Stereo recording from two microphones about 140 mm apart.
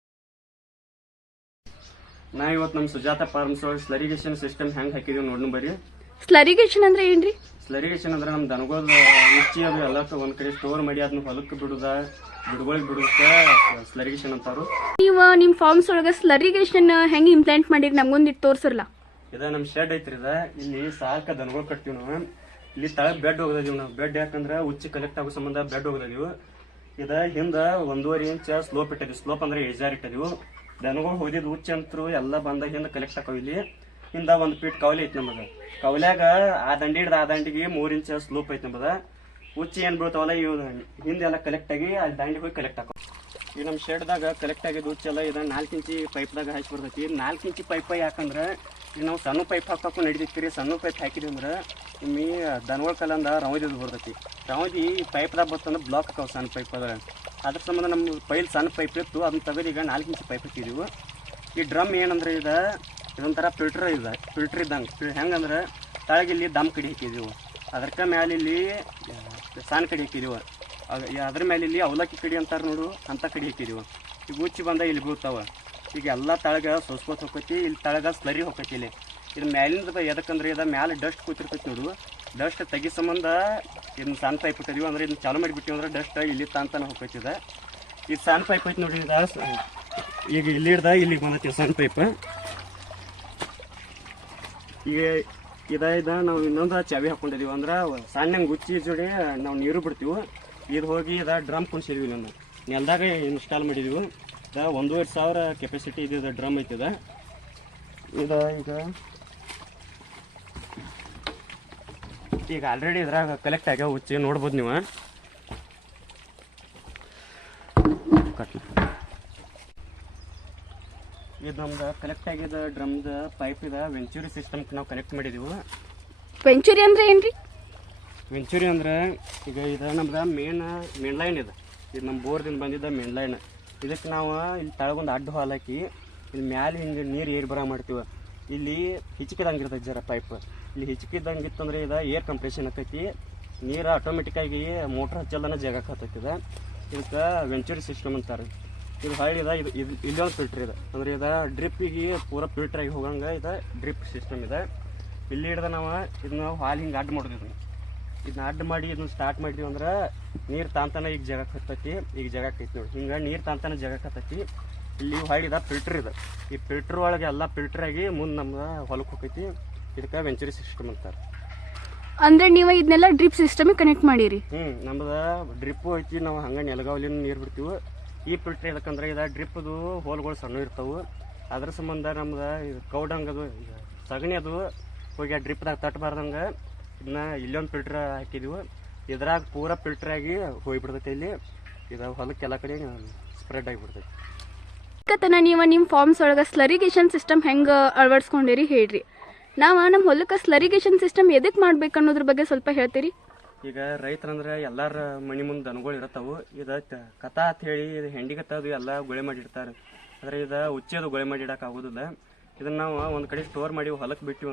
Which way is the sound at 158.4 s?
20° left (ahead or behind).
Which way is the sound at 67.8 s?
20° left (ahead or behind).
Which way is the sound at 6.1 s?
Centre (ahead or behind).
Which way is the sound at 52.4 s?
20° left (ahead or behind).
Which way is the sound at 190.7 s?
20° left (ahead or behind).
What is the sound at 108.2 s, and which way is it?
Speech, 40° left (ahead or behind).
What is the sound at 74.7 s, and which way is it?
Speech, 20° left (ahead or behind).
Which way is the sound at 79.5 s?
15° left (ahead or behind).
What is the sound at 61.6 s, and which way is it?
Speech, 20° left (ahead or behind).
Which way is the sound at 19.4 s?
20° left (ahead or behind).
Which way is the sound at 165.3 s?
25° left (ahead or behind).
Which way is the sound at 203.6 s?
10° left (ahead or behind).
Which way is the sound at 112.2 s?
5° left (ahead or behind).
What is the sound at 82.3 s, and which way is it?
Speech, 20° left (ahead or behind).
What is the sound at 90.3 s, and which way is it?
Speech, 60° left (ahead or behind).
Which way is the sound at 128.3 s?
65° left (ahead or behind).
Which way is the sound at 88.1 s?
25° left (ahead or behind).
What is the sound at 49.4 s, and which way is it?
Speech, 20° left (ahead or behind).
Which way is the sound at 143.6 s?
30° left (ahead or behind).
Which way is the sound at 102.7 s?
60° left (ahead or behind).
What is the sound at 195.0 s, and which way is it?
Speech, centre (ahead or behind).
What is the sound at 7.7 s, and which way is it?
Speech, 20° left (ahead or behind).